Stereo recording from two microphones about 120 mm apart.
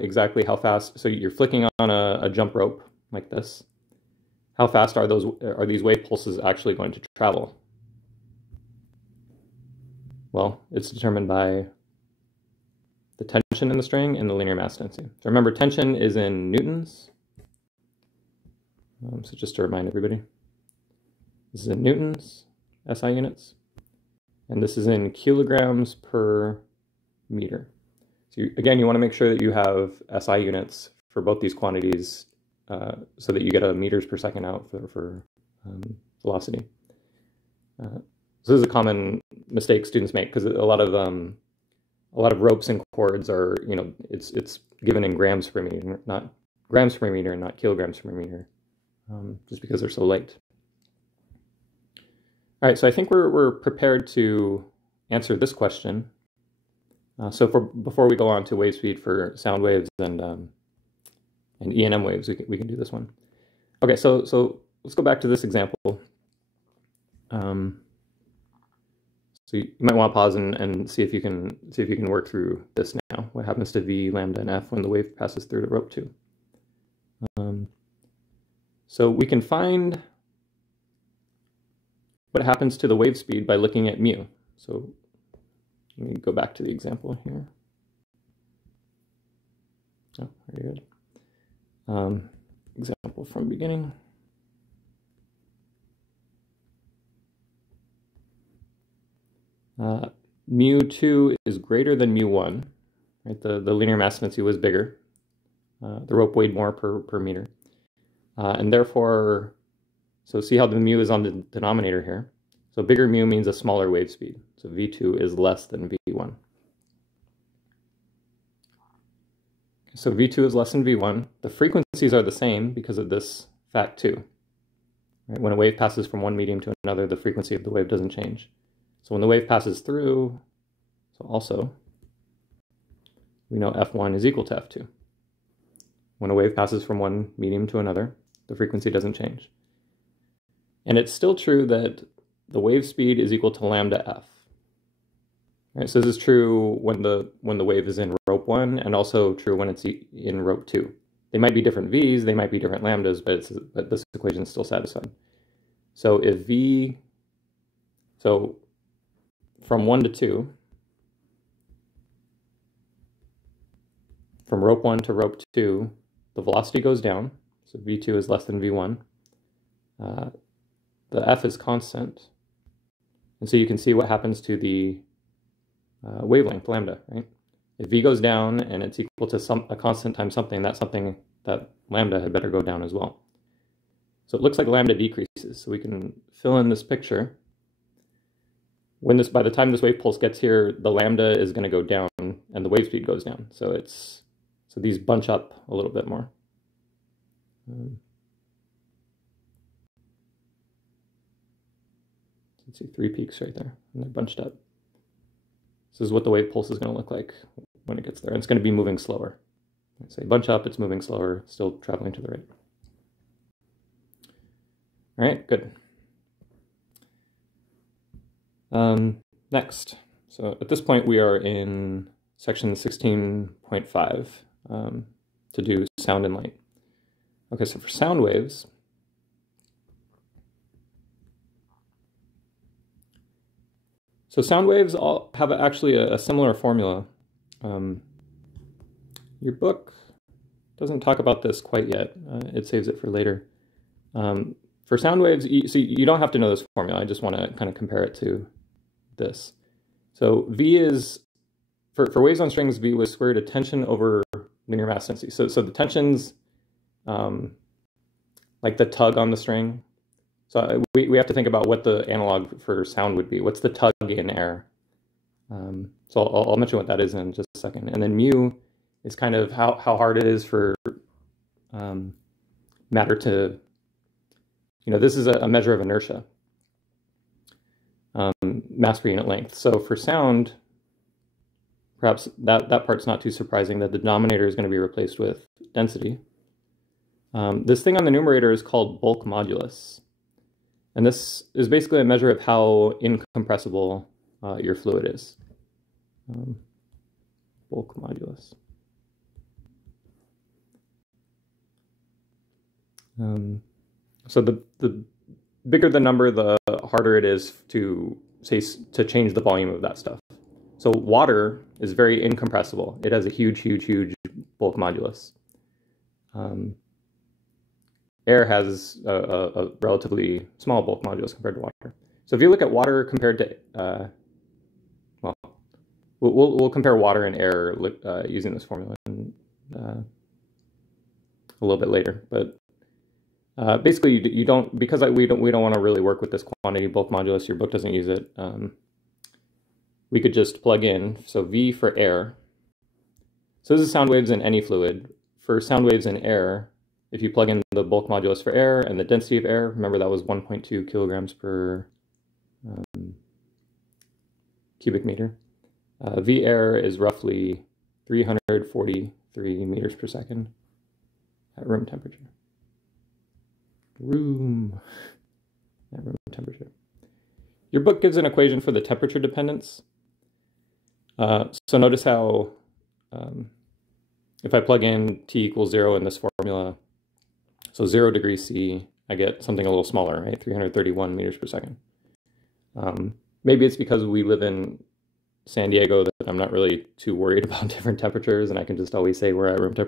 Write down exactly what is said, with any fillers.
exactly how fast. So you're flicking on a, a jump rope like this. How fast are those are these wave pulses actually going to travel? Well, it's determined by the tension in the string and the linear mass density. So remember, tension is in newtons. Um, so just to remind everybody, this is in newtons, S I units, and this is in kilograms per meter. So you, again, you want to make sure that you have S I units for both these quantities uh, so that you get a meters per second out for, for um, velocity. Uh, so this is a common mistake students make, because a lot of um, a lot of ropes and cords are, you know, it's it's given in grams per meter, not grams per meter, and not kilograms per meter, um, just because they're so light. All right, so I think we're we're prepared to answer this question. Uh, so for before we go on to wave speed for sound waves and um, and E and M waves, we can we can do this one. Okay, so so let's go back to this example. Um, so you might want to pause and, and see if you can see if you can work through this now. What happens to V, lambda, and F when the wave passes through the rope two? Um, so we can find what happens to the wave speed by looking at mu. So let me go back to the example here. Oh, very good. Um, example from beginning. Uh, mu two is greater than mu one, right? The, the linear mass density was bigger. Uh, the rope weighed more per, per meter. Uh, and therefore, so see how the mu is on the denominator here. So bigger mu means a smaller wave speed. So V two is less than V one. So V two is less than V one. The frequencies are the same because of this fact two. Right? When a wave passes from one medium to another, the frequency of the wave doesn't change. So when the wave passes through, so also, we know F one is equal to F two. When a wave passes from one medium to another, the frequency doesn't change. And it's still true that the wave speed is equal to lambda F. Right, so this is true when the when the wave is in rope one, and also true when it's in rope two. They might be different V's, they might be different lambdas, but, it's, but this equation is still satisfied. So if V, so from one to two, from rope one to rope two, the velocity goes down. So V two is less than V one. Uh, the F is constant. And so you can see what happens to the uh, wavelength, lambda, right? If V goes down and it's equal to some a constant times something, that's something that lambda had better go down as well. So it looks like lambda decreases. So we can fill in this picture. When this, by the time this wave pulse gets here, the lambda is going to go down and the wave speed goes down. So it's so these bunch up a little bit more. Um, let's see, three peaks right there, and they're bunched up. This is what the wave pulse is going to look like when it gets there. And it's going to be moving slower. So you bunch up, it's moving slower, still traveling to the right. All right, good. Um, next, so at this point we are in section sixteen point five um, to do sound and light. Okay, so for sound waves, so sound waves all have actually a, a similar formula. Um, your book doesn't talk about this quite yet. Uh, it saves it for later. Um, for sound waves, you, so you don't have to know this formula. I just want to kind of compare it to this. So V is, for, for waves on strings, V was square root of tension over linear mass density. So, so the tension's um, like the tug on the string. So we, we have to think about what the analog for sound would be. What's the tug in air? Um, so I'll, I'll mention what that is in just a second. And then mu is kind of how, how hard it is for um, matter to, you know, this is a, a measure of inertia, um, mass per unit length. So for sound, perhaps that, that part's not too surprising, that the denominator is going to be replaced with density. Um, this thing on the numerator is called bulk modulus. And this is basically a measure of how incompressible uh, your fluid is. Um, bulk modulus. Um, so the, the bigger the number, the harder it is to say to change the volume of that stuff. So water is very incompressible. It has a huge, huge, huge bulk modulus. Um, air has a, a, a relatively small bulk modulus compared to water. So if you look at water compared to, uh, well, we'll, we'll, we'll compare water and air uh, using this formula and, uh, a little bit later. But uh, basically, you, you don't, because I, we don't we don't want to really work with this quantity bulk modulus. Your book doesn't use it. Um, we could just plug in, so V for air. So this is sound waves in any fluid. For sound waves in air, if you plug in the bulk modulus for air and the density of air, remember that was one point two kilograms per um, cubic meter. Uh, V air is roughly three hundred forty-three meters per second at room temperature. Room at room temperature. Your book gives an equation for the temperature dependence. Uh, so notice how um, if I plug in T equals zero in this formula, so zero degrees C, I get something a little smaller, right? three hundred thirty-one meters per second. Um, maybe it's because we live in San Diego that I'm not really too worried about different temperatures and I can just always say we're at room temperature.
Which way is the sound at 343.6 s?
35° left (ahead or behind).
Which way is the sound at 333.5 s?
40° left (ahead or behind).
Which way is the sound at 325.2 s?
30° left (ahead or behind).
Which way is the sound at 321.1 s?
25° left (ahead or behind).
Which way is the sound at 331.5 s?
35° left (ahead or behind).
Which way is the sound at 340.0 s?
40° left (ahead or behind).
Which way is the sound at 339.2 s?
35° left (ahead or behind).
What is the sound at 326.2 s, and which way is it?
Speech, 35° left (ahead or behind).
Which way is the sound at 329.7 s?
30° left (ahead or behind).